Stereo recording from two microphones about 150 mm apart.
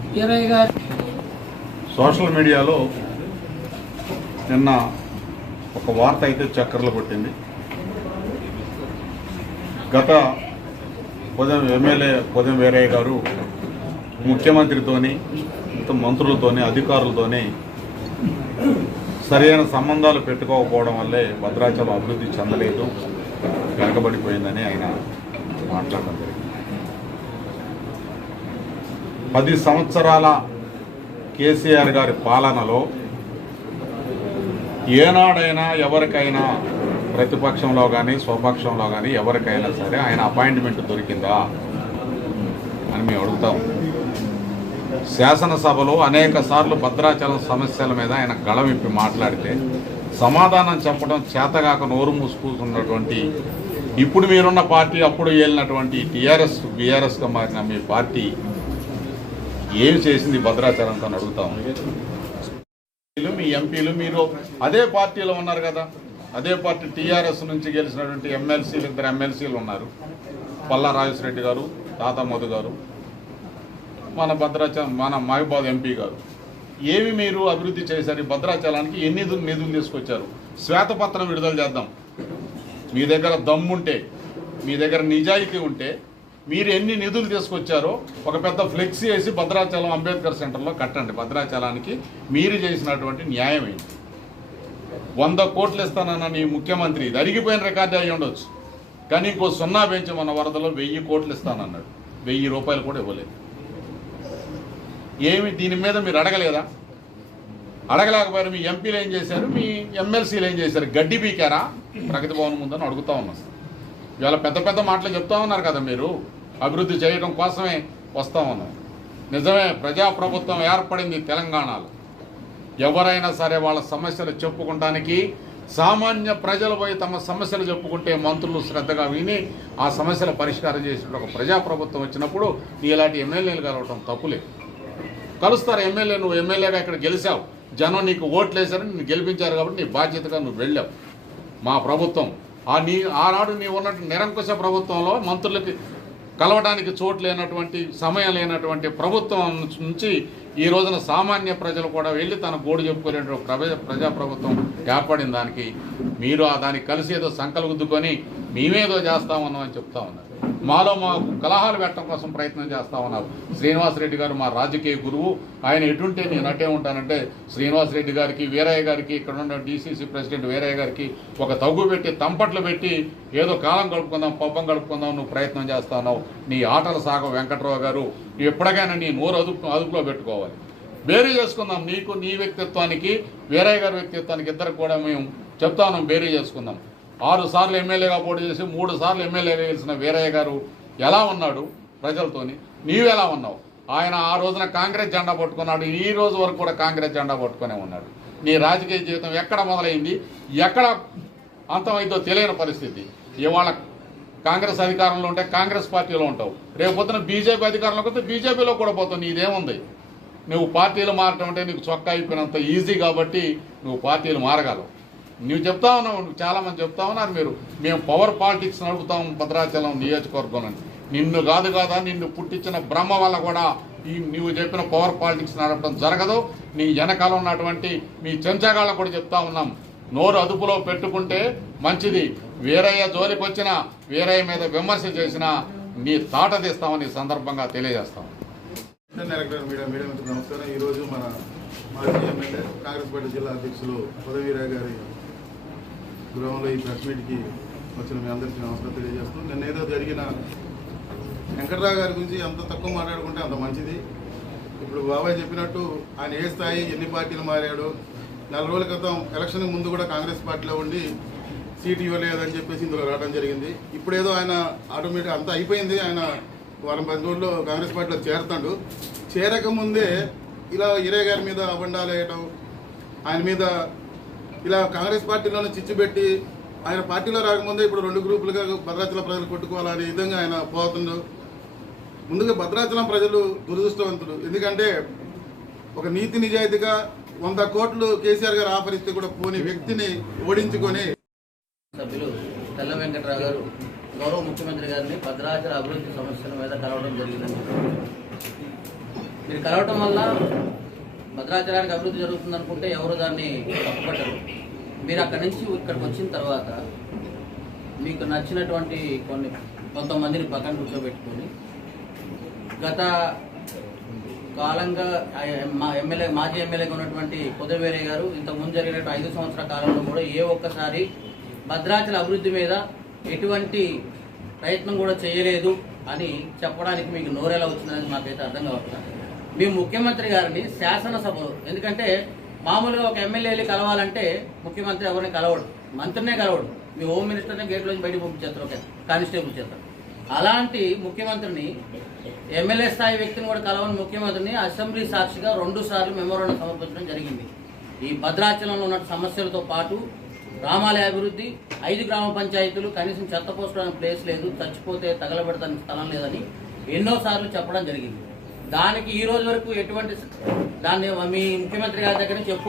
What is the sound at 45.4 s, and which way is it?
A man's voice, 10° right (ahead or behind).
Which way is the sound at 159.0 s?
Centre (ahead or behind).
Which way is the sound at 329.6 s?
15° right (ahead or behind).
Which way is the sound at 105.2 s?
10° right (ahead or behind).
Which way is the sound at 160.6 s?
5° left (ahead or behind).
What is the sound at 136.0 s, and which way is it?
A man's voice, 15° right (ahead or behind).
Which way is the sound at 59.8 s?
10° right (ahead or behind).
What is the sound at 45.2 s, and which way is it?
Speech, 5° right (ahead or behind).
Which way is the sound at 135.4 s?
20° right (ahead or behind).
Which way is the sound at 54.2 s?
10° right (ahead or behind).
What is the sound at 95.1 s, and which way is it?
A man's voice, 5° right (ahead or behind).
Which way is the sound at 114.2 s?
5° right (ahead or behind).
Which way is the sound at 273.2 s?
10° right (ahead or behind).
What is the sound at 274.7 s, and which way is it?
A man's voice, 10° right (ahead or behind).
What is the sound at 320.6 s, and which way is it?
A man's voice, 15° right (ahead or behind).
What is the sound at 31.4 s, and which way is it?
Speech, 15° right (ahead or behind).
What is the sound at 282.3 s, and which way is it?
A man's voice, 10° right (ahead or behind).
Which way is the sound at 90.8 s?
5° right (ahead or behind).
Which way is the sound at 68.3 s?
5° right (ahead or behind).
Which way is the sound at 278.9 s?
10° right (ahead or behind).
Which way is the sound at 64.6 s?
5° right (ahead or behind).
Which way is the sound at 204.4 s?
10° right (ahead or behind).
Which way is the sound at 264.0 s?
10° right (ahead or behind).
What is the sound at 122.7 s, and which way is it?
A man's voice, 10° right (ahead or behind).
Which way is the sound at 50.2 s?
10° right (ahead or behind).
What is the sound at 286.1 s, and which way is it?
A man's voice, 15° right (ahead or behind).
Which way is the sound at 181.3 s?
15° right (ahead or behind).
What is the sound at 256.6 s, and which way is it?
A man's voice, 10° right (ahead or behind).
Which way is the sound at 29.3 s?
15° right (ahead or behind).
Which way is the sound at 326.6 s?
15° right (ahead or behind).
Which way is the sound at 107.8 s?
10° right (ahead or behind).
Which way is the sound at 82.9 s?
5° right (ahead or behind).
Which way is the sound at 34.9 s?
15° right (ahead or behind).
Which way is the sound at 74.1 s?
5° right (ahead or behind).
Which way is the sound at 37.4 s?
15° right (ahead or behind).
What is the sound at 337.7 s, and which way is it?
A man's voice, 15° right (ahead or behind).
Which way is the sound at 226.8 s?
10° right (ahead or behind).